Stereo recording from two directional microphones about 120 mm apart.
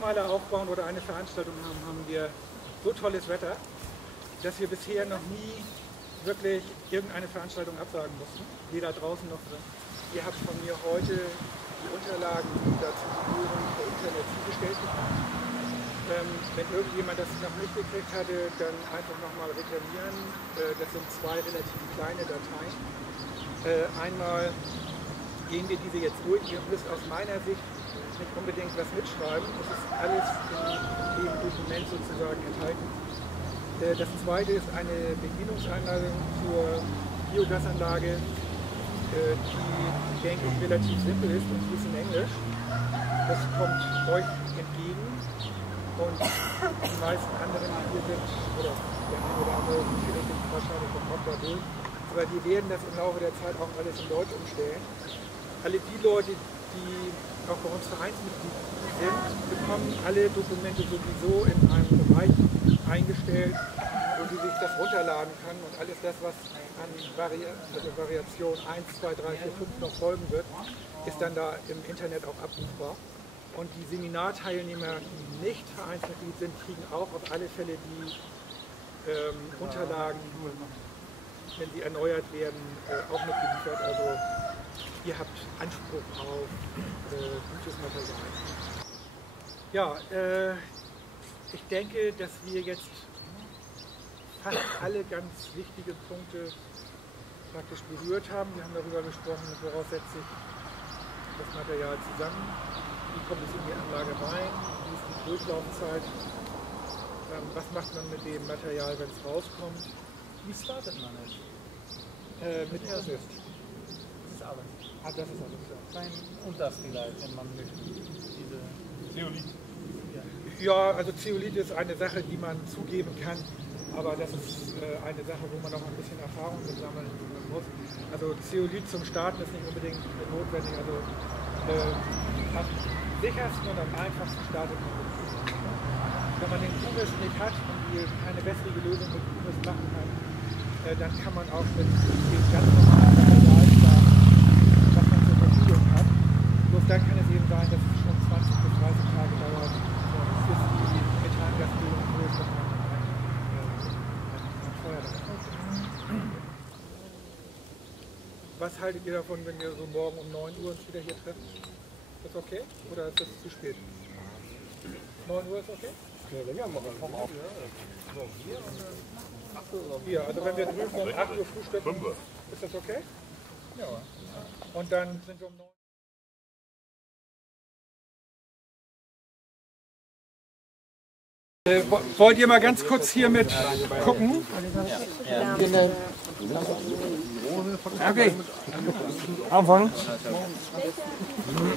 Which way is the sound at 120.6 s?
Centre (ahead or behind).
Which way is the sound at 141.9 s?
30° right (ahead or behind).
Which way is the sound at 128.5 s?
5° right (ahead or behind).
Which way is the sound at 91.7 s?
Centre (ahead or behind).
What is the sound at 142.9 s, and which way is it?
Vehicle, 45° right (ahead or behind).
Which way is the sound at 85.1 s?
Centre (ahead or behind).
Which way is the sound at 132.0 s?
45° right (ahead or behind).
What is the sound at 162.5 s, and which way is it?
Speech, centre (ahead or behind).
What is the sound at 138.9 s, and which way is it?
Speech, 25° right (ahead or behind).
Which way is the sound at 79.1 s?
Centre (ahead or behind).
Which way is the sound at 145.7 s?
Centre (ahead or behind).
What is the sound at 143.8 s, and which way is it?
Vehicle, 45° right (ahead or behind).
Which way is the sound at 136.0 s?
50° right (ahead or behind).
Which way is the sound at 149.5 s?
30° right (ahead or behind).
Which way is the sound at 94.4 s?
15° left (ahead or behind).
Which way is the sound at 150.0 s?
40° right (ahead or behind).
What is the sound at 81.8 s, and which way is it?
Speech, centre (ahead or behind).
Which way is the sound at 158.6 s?
Centre (ahead or behind).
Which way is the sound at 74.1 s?
Centre (ahead or behind).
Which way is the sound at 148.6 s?
20° right (ahead or behind).